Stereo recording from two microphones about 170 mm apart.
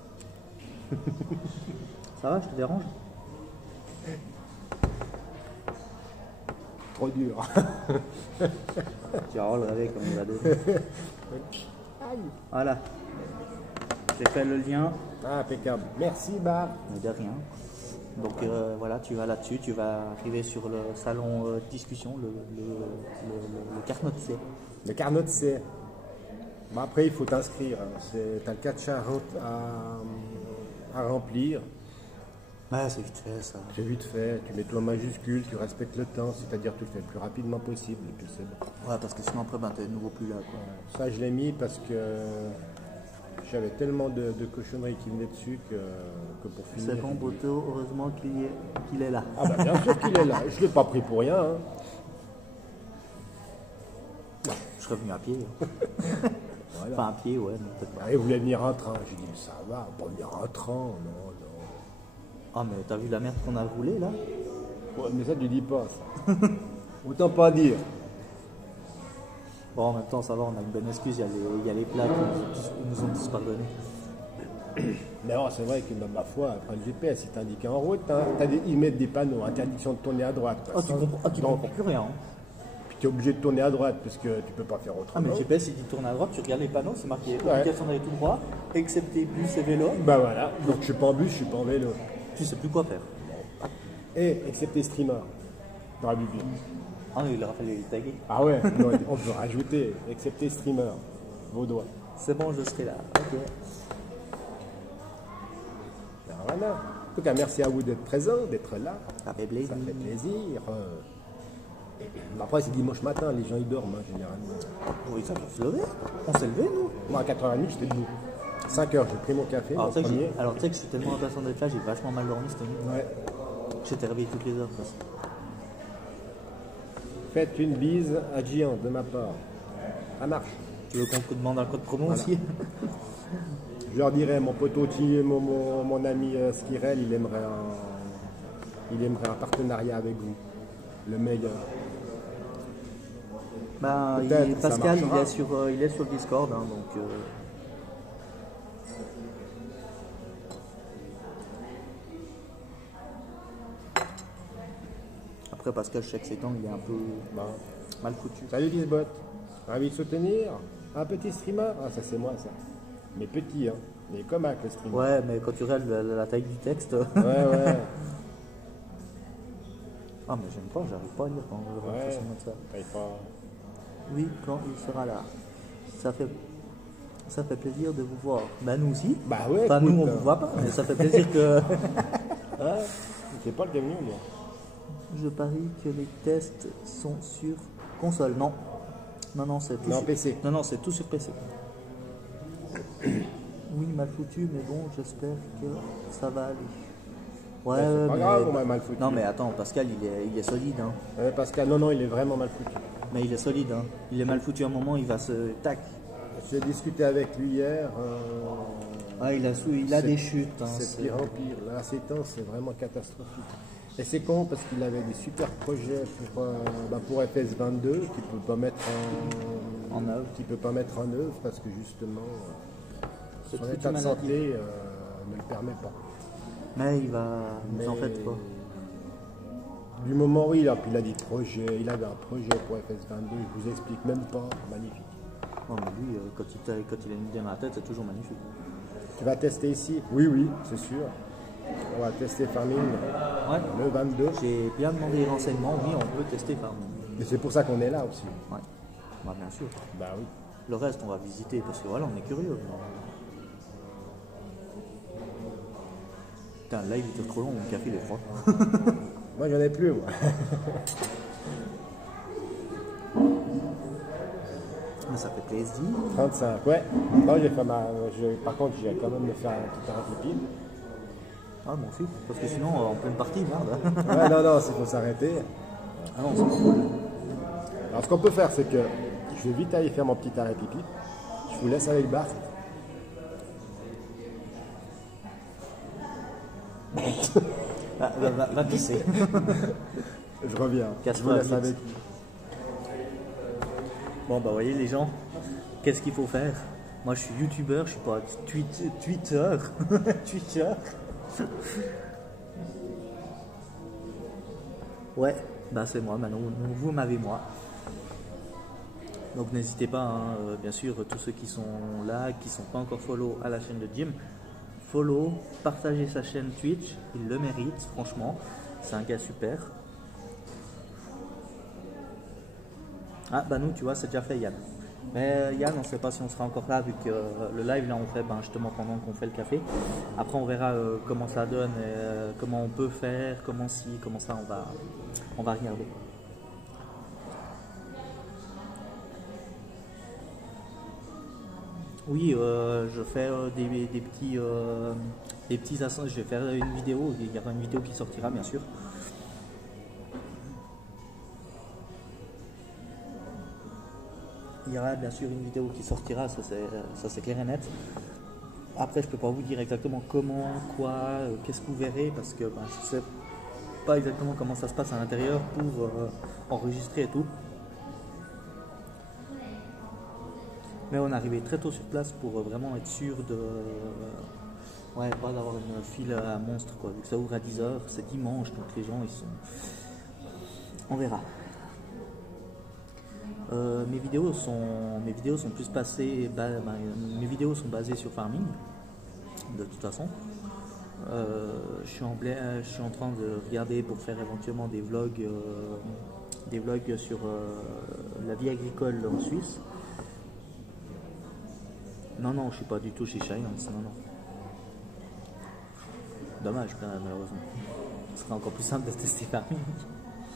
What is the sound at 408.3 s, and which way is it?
Speech, 10° right (ahead or behind).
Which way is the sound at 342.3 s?
10° right (ahead or behind).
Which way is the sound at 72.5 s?
45° right (ahead or behind).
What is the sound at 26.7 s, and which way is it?
Speech, 15° left (ahead or behind).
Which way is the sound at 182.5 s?
15° right (ahead or behind).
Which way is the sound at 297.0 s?
10° right (ahead or behind).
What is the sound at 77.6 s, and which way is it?
A man's voice, 10° left (ahead or behind).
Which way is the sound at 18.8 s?
20° right (ahead or behind).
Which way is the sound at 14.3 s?
15° right (ahead or behind).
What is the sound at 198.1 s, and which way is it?
A man's voice, 15° left (ahead or behind).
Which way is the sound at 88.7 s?
15° right (ahead or behind).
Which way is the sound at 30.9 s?
15° left (ahead or behind).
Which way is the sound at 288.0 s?
20° right (ahead or behind).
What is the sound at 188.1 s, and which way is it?
Speech, 15° right (ahead or behind).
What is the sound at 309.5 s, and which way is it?
Speech, 10° right (ahead or behind).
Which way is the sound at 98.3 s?
10° left (ahead or behind).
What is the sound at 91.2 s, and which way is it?
Speech, 15° left (ahead or behind).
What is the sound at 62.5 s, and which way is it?
A man's voice, 20° right (ahead or behind).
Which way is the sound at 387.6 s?
10° right (ahead or behind).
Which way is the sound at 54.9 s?
20° right (ahead or behind).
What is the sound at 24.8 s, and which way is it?
Speech, 15° left (ahead or behind).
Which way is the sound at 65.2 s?
5° left (ahead or behind).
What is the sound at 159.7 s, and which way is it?
Speech, 15° left (ahead or behind).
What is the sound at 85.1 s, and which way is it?
A man's voice, 25° right (ahead or behind).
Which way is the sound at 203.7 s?
20° right (ahead or behind).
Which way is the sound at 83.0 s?
10° left (ahead or behind).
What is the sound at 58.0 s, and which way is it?
A man's voice, 10° left (ahead or behind).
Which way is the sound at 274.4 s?
15° left (ahead or behind).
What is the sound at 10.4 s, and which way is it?
A man's voice, 15° left (ahead or behind).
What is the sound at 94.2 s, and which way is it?
Speech, 10° left (ahead or behind).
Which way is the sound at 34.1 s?
15° left (ahead or behind).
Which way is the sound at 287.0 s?
5° left (ahead or behind).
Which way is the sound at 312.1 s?
10° right (ahead or behind).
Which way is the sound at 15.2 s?
15° left (ahead or behind).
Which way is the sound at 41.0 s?
10° left (ahead or behind).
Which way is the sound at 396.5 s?
10° right (ahead or behind).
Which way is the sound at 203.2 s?
40° right (ahead or behind).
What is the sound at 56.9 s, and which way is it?
A man's voice, 20° right (ahead or behind).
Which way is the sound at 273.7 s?
15° right (ahead or behind).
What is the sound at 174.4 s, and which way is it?
A man's voice, 15° right (ahead or behind).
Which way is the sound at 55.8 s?
15° left (ahead or behind).